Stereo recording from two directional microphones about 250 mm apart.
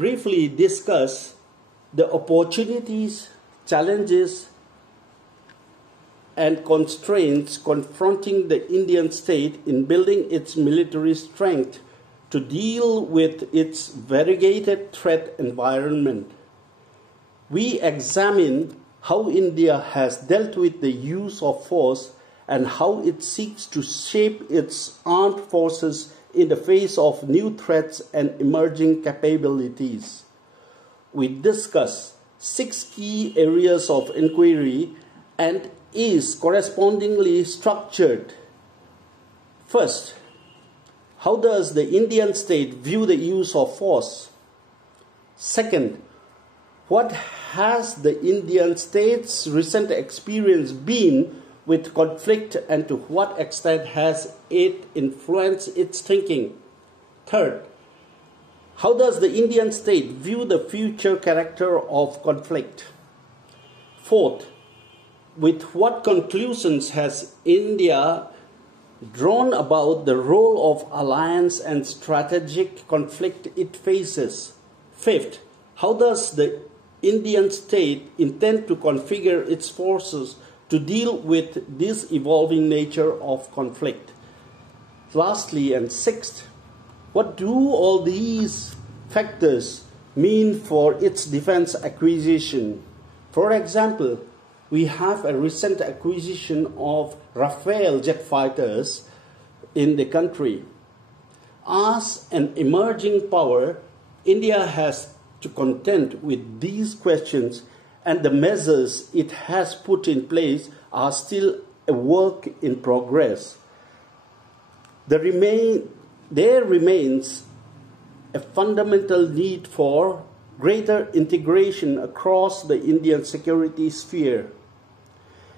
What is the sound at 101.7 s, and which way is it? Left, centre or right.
Speech, centre.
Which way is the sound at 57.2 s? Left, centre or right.
Right.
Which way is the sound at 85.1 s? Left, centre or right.
Centre.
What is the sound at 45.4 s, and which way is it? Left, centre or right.
Speech, centre.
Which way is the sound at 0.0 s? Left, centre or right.
Right.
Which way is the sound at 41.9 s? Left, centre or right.
Centre.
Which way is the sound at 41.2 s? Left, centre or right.
Centre.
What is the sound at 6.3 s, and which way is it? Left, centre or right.
Speech, centre.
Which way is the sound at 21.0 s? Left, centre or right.
Centre.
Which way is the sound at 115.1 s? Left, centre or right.
Centre.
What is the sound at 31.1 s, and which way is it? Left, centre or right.
Speech, centre.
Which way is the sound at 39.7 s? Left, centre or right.
Centre.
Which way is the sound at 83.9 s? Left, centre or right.
Right.